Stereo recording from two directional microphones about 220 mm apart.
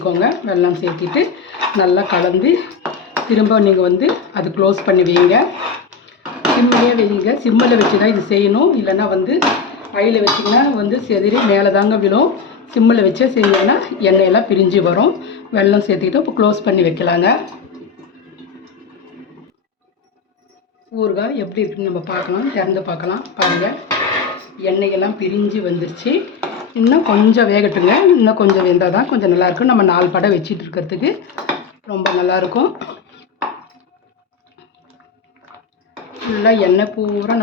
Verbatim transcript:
வெல்லம் சேர்த்துட்டு நல்லா கலந்து திரும்ப நீங்கள் வந்து அது க்ளோஸ் பண்ணி வைங்க. சிம்மிலே வைங்க. சிம்மில் வச்சு தான் இது செய்யணும். இல்லைன்னா வந்து ஹையில் வச்சிங்கன்னா வந்து செதிரி மேலே தாங்க விழும். சிம்மில் வச்சே செஞ்சோன்னா எண்ணெயெல்லாம் பிரிஞ்சு வரும். வெல்லம் சேர்த்துக்கிட்டு இப்போ க்ளோஸ் பண்ணி வைக்கலாங்க. ஊறுகாய் எப்படி இருக்குன்னு நம்ம பார்க்கலாம். திறந்து பார்க்கலாம். பாருங்கள், எண்ணெயெல்லாம் பிரிஞ்சு வந்துருச்சு. இன்னும் கொஞ்சம் வேகட்டுங்க. இன்னும் கொஞ்சம் வெந்தால் தான் கொஞ்சம் நல்லாயிருக்கும். நம்ம நாலு படை வச்சிட்டு இருக்கிறதுக்கு ரொம்ப நல்லாயிருக்கும். ஃபுல்லாக எண்ணெய் பூரா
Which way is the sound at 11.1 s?
50° left (ahead or behind).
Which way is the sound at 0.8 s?
50° left (ahead or behind).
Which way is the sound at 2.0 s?
55° left (ahead or behind).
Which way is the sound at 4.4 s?
55° left (ahead or behind).